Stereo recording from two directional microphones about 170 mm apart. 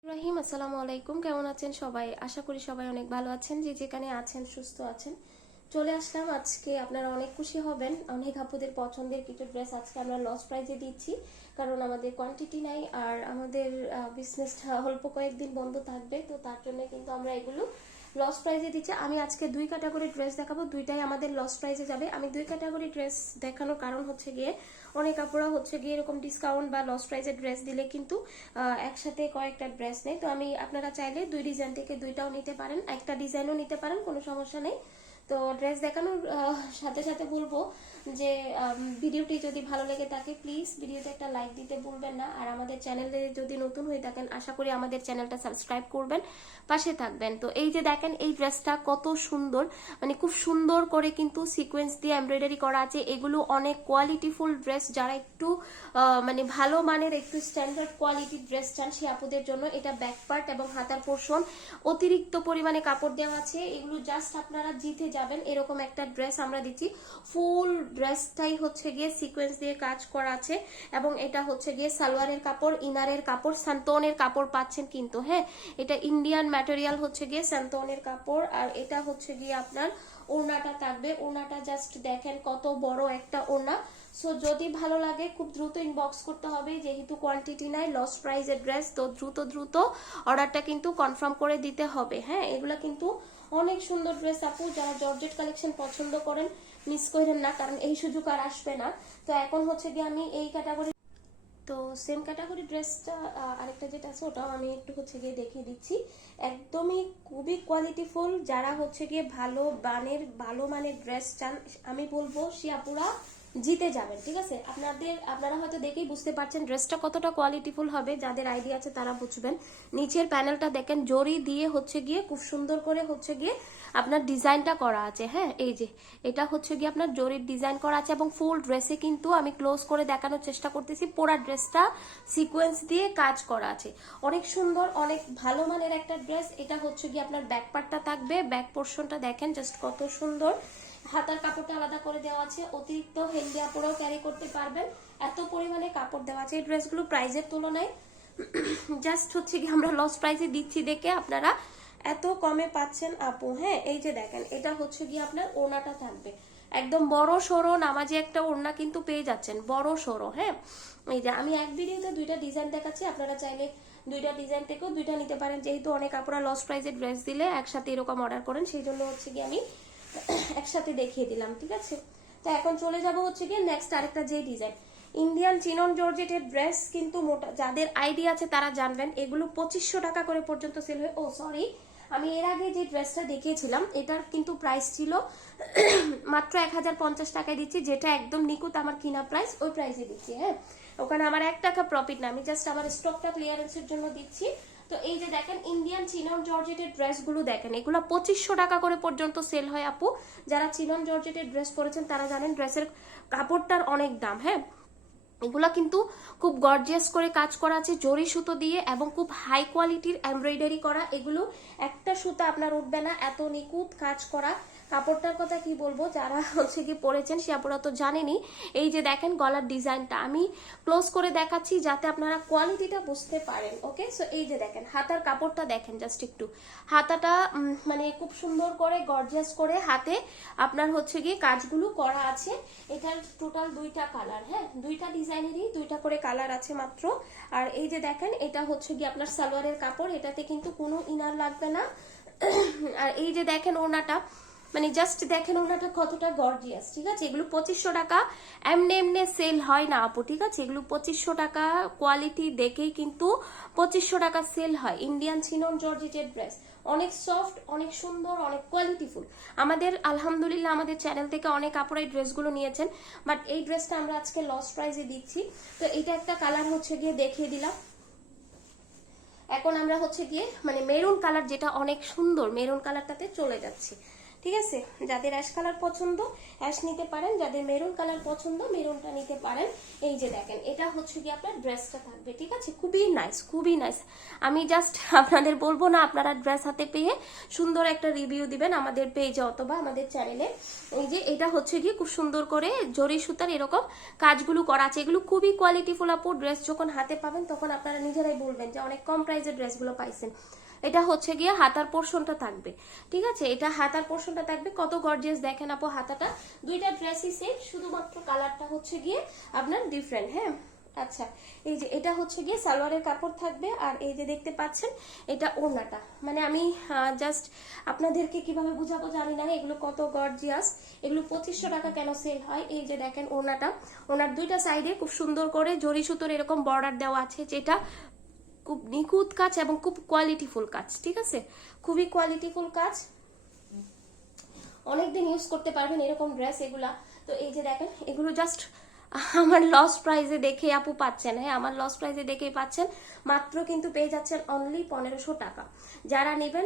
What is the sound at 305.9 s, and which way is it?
A woman's voice, 25° left (ahead or behind).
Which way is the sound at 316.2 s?
20° left (ahead or behind).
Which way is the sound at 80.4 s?
35° left (ahead or behind).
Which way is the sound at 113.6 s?
20° left (ahead or behind).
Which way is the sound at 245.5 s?
30° left (ahead or behind).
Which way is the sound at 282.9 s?
20° left (ahead or behind).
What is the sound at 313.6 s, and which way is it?
A woman's voice, 10° left (ahead or behind).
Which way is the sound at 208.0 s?
5° right (ahead or behind).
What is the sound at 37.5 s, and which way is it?
A woman's voice, 35° left (ahead or behind).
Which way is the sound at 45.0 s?
Centre (ahead or behind).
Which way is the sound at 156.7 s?
25° left (ahead or behind).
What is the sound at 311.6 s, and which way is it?
A woman's voice, 15° left (ahead or behind).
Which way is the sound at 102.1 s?
25° left (ahead or behind).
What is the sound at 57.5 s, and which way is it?
A woman's voice, 25° left (ahead or behind).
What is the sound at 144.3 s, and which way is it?
Speech, 40° left (ahead or behind).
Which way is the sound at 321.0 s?
30° left (ahead or behind).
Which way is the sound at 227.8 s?
30° left (ahead or behind).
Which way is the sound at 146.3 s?
15° left (ahead or behind).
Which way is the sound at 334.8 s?
30° left (ahead or behind).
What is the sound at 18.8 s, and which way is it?
A woman's voice, 15° left (ahead or behind).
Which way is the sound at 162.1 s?
25° left (ahead or behind).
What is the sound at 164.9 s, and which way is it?
A woman's voice, 25° left (ahead or behind).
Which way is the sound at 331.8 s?
10° left (ahead or behind).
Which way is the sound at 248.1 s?
Centre (ahead or behind).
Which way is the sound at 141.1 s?
25° left (ahead or behind).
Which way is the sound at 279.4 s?
30° left (ahead or behind).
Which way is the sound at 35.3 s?
15° left (ahead or behind).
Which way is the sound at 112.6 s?
45° left (ahead or behind).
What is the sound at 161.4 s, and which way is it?
A woman's voice, 25° left (ahead or behind).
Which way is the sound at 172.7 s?
20° left (ahead or behind).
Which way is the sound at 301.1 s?
5° right (ahead or behind).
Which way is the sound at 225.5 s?
Centre (ahead or behind).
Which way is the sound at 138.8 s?
Centre (ahead or behind).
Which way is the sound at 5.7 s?
25° left (ahead or behind).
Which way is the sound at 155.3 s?
35° left (ahead or behind).